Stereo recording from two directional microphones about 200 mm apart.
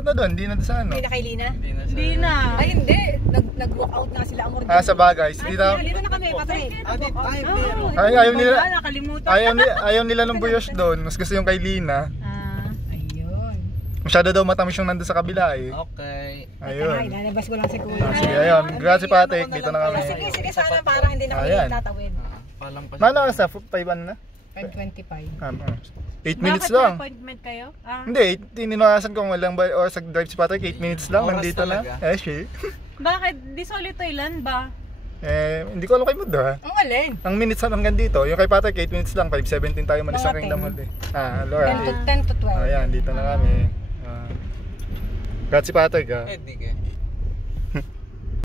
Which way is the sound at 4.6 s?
Centre (ahead or behind).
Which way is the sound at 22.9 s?
10° left (ahead or behind).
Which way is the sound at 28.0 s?
Centre (ahead or behind).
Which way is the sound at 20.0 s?
50° left (ahead or behind).